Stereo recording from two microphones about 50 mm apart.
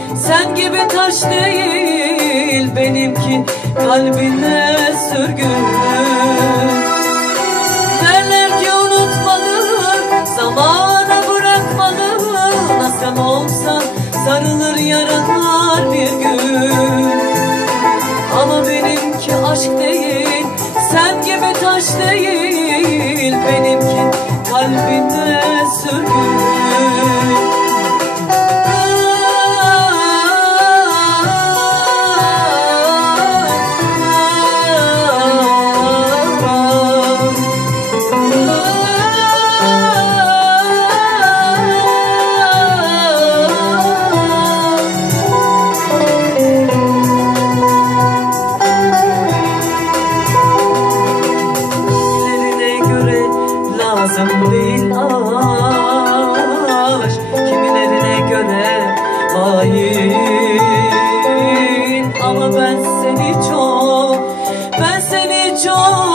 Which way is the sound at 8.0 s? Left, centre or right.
Left.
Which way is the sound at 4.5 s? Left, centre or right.
Left.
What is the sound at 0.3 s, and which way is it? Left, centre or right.
Music, left.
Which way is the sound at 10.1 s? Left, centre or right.
Left.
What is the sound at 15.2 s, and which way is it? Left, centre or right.
Music, left.